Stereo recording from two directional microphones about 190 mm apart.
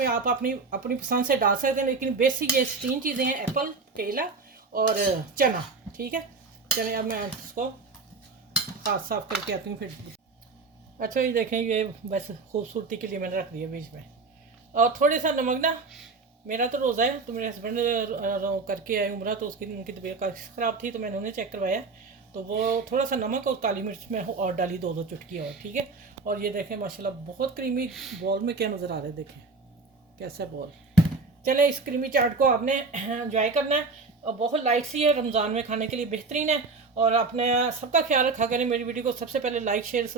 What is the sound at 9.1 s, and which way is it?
Speech, 55° right (ahead or behind).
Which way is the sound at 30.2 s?
55° right (ahead or behind).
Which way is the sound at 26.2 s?
50° right (ahead or behind).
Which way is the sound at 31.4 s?
45° right (ahead or behind).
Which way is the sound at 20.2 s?
45° right (ahead or behind).